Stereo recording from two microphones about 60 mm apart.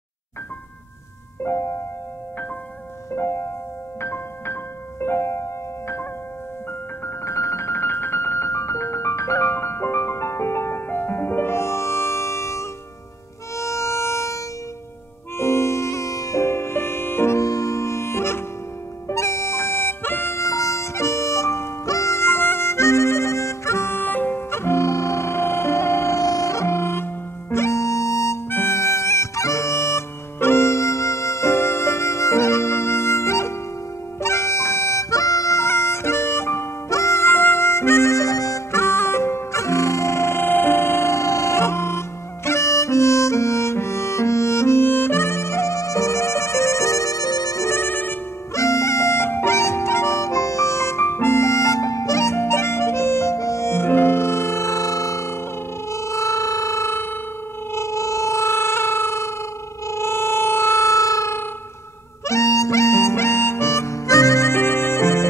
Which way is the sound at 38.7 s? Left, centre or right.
Left.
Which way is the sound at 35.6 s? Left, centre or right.
Left.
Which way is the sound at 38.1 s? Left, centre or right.
Left.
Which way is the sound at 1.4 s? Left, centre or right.
Left.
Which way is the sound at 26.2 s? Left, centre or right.
Left.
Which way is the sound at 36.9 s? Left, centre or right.
Left.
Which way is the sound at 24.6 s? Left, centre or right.
Left.